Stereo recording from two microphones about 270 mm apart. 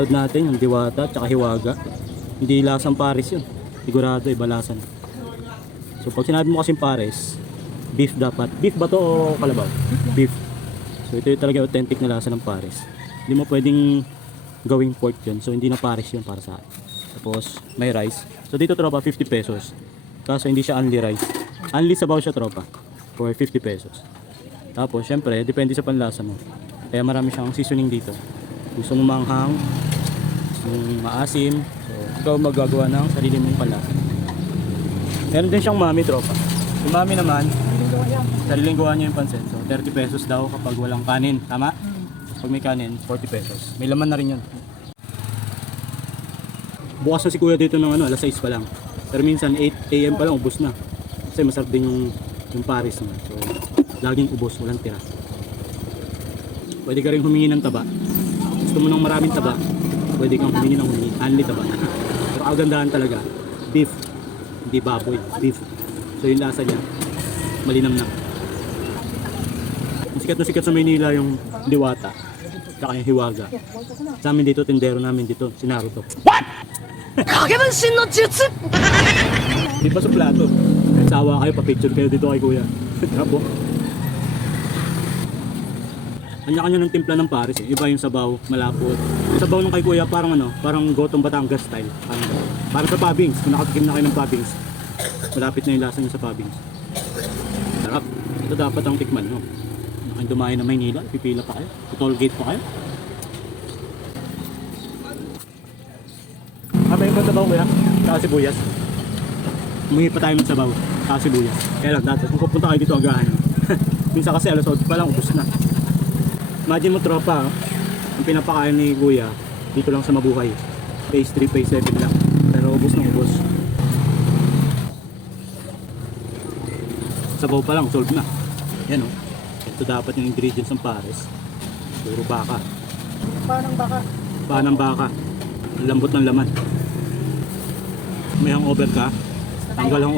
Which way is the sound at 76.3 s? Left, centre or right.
Centre.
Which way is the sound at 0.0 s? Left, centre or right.
Centre.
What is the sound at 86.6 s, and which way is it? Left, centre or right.
Speech, centre.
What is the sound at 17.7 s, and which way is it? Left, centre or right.
Speech, centre.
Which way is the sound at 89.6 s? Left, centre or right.
Centre.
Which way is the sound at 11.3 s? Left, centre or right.
Centre.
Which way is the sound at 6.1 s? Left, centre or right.
Centre.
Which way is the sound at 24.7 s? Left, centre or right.
Centre.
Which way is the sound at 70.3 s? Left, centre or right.
Centre.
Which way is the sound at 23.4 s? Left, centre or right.
Centre.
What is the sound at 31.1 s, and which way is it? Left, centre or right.
A man's voice, centre.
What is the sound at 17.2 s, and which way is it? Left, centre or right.
Speech, left.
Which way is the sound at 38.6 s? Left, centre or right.
Centre.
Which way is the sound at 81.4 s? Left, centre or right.
Centre.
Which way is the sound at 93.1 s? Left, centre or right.
Centre.